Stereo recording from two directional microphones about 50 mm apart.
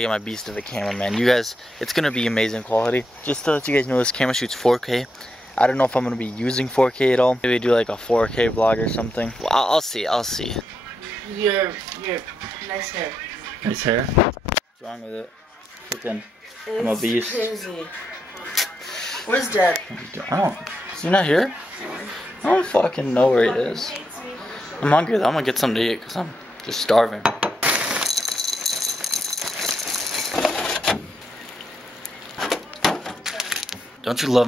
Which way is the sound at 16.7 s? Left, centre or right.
Centre.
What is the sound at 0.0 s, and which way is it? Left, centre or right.
Speech, centre.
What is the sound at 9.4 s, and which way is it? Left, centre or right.
Speech, centre.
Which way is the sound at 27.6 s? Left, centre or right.
Right.